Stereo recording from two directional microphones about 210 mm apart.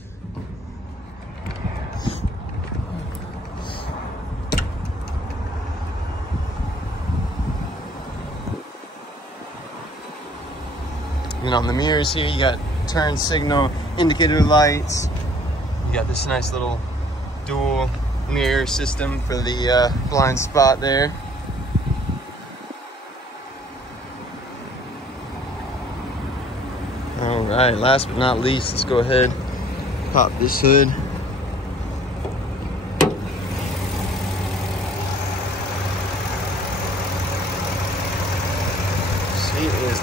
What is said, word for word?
And on the mirrors here, you got turn signal, indicator lights. You got this nice little dual mirror system for the uh, blind spot there. All right, last but not least, let's go ahead, pop this hood. See, it is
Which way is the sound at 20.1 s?
15° left (ahead or behind).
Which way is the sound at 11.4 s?
20° left (ahead or behind).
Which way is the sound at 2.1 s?
25° left (ahead or behind).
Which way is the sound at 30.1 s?
45° left (ahead or behind).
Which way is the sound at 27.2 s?
30° left (ahead or behind).